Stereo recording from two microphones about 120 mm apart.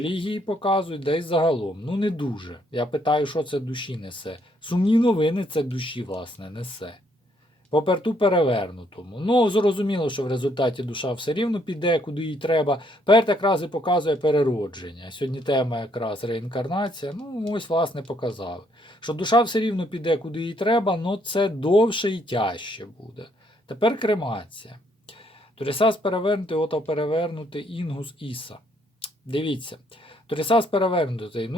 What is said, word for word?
релігії показують, да й загалом. Ну не дуже. Я питаю, що це душі несе. Сумні новини це душі, власне, несе. Поперту перевернутому. Ну, зрозуміло, що в результаті душа все рівно піде, куди їй треба. Перт якраз і показує переродження. Сьогодні тема якраз реінкарнація. Ну, ось, власне, показали. Що душа все рівно піде, куди їй треба, але це довше і тяжче буде. Тепер кремація. Торісас перевернутий, ото перевернутий, інгус, іса. Дивіться. Торісас перевернутий.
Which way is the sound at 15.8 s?
45° left (ahead or behind).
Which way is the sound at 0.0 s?
45° left (ahead or behind).